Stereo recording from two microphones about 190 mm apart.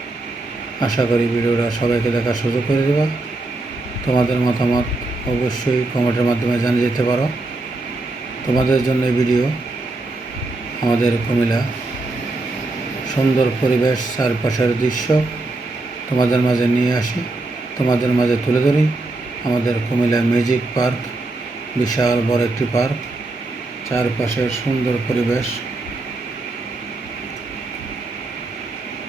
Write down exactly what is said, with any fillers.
আশা করি ভিডিওটা সবাইকে দেখার সুযোগ করে দেবা। তোমাদের মতামত অবশ্যই কমেন্টের মাধ্যমে জানিয়ে যেতে পারো। তোমাদের জন্য এই ভিডিও আমাদের কুমিল্লা সুন্দর পরিবেশ, চারপাশের দৃশ্য তোমাদের মাঝে নিয়ে আসি, তোমাদের মাঝে তুলে ধরি। আমাদের কুমিল্লা ম্যাজিক পার্ক বিশাল বড় একটি পার্ক, চারপাশের সুন্দর পরিবেশ।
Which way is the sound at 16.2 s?
20° left (ahead or behind).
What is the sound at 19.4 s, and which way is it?
Speech, 20° left (ahead or behind).